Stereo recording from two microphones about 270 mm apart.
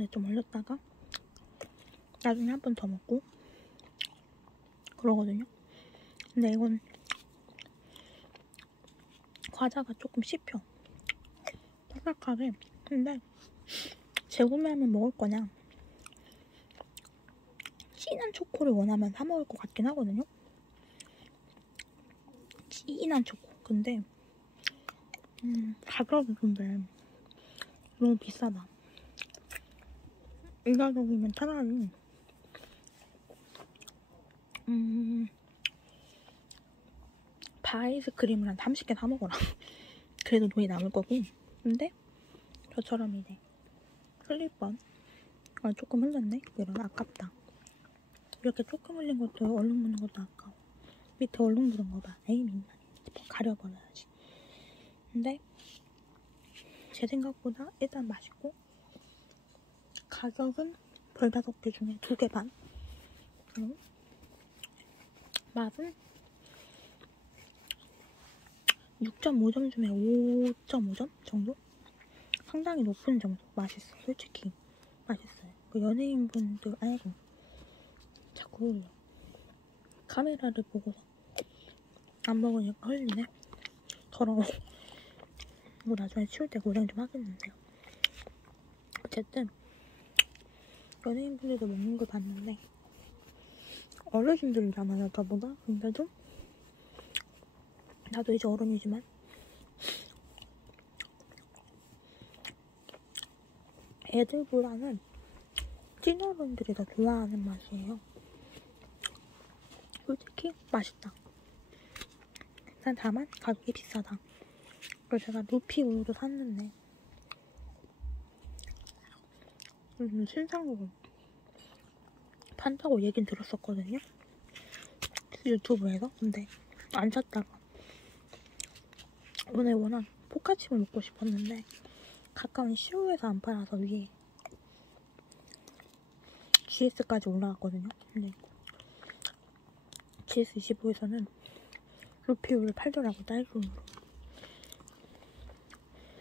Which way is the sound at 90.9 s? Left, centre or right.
Centre.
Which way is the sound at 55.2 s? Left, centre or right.
Centre.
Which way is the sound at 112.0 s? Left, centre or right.
Centre.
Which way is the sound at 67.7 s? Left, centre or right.
Centre.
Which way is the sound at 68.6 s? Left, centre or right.
Centre.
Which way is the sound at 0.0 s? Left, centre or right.
Centre.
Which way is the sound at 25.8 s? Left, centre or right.
Centre.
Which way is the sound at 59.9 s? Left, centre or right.
Centre.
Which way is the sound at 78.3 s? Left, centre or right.
Centre.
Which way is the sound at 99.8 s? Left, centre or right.
Centre.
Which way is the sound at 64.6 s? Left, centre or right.
Centre.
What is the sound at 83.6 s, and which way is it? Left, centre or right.
Chewing, centre.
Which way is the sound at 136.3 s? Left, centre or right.
Centre.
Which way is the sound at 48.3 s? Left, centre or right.
Centre.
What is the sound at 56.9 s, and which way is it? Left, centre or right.
Speech, centre.